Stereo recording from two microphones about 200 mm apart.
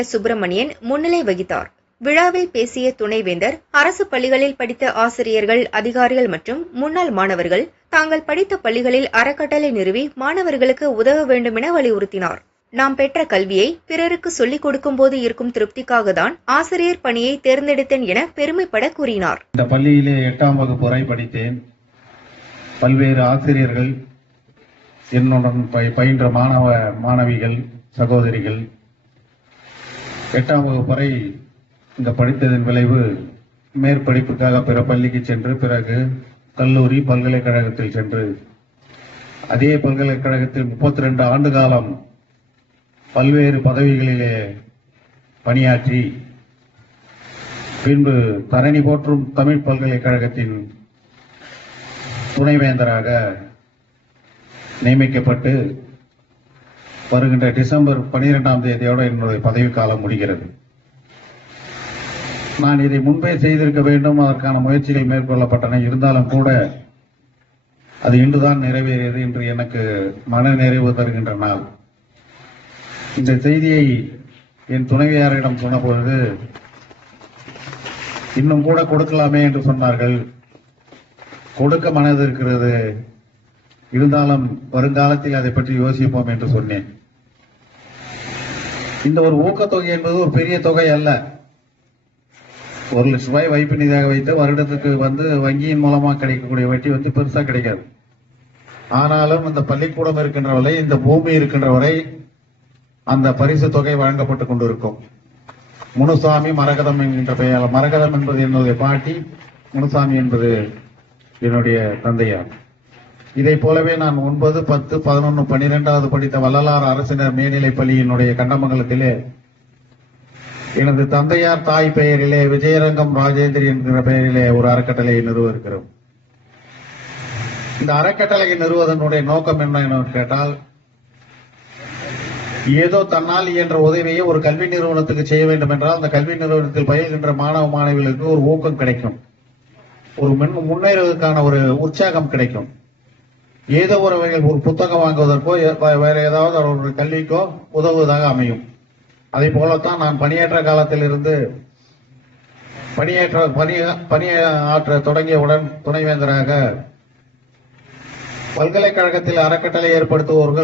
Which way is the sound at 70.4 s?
40° right (ahead or behind).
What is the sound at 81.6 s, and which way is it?
A man's voice, 45° right (ahead or behind).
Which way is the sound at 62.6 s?
40° right (ahead or behind).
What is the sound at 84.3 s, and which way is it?
A man's voice, 45° right (ahead or behind).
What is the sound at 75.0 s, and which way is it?
A man's voice, 45° right (ahead or behind).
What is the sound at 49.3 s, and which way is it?
A man's voice, 45° right (ahead or behind).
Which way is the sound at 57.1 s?
45° right (ahead or behind).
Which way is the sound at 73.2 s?
45° right (ahead or behind).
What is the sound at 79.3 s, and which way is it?
A man's voice, 45° right (ahead or behind).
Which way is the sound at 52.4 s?
45° right (ahead or behind).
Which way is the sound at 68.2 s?
45° right (ahead or behind).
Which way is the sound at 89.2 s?
45° right (ahead or behind).